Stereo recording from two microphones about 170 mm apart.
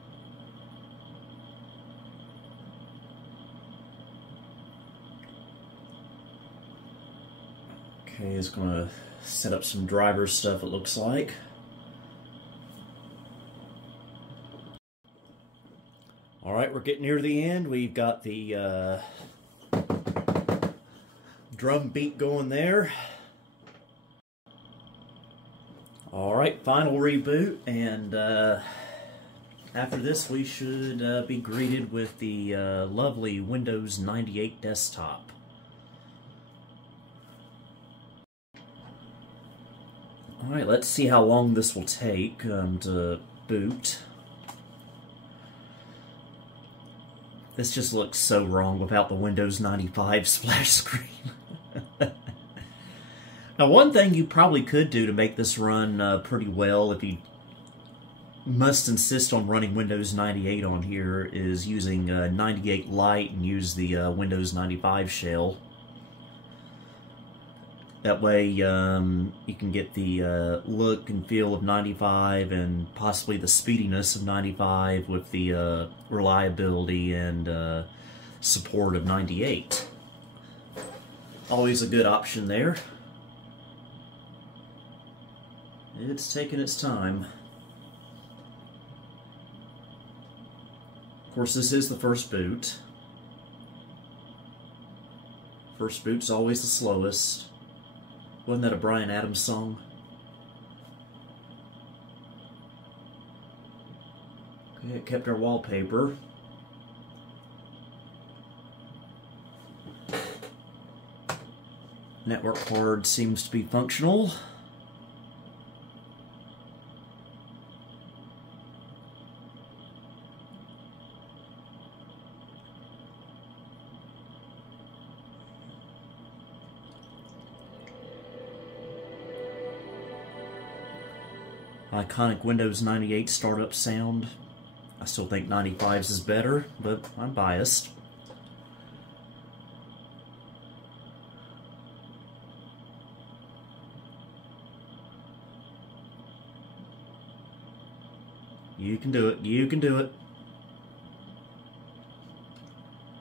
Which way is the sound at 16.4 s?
40° left (ahead or behind).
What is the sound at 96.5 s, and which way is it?
Speech, 90° left.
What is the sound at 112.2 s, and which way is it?
Speech, 90° left.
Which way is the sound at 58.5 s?
90° left.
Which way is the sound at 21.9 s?
50° left (ahead or behind).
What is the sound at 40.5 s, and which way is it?
Speech, 85° left.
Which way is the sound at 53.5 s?
85° left.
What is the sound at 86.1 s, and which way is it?
Speech, 90° left.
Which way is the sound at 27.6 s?
65° left (ahead or behind).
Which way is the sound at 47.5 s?
90° left.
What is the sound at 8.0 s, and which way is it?
Speech, 50° left (ahead or behind).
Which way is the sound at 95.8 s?
80° left.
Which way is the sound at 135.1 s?
90° left.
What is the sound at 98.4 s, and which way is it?
Speech, 85° left.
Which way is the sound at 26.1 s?
35° left (ahead or behind).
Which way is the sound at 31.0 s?
85° left.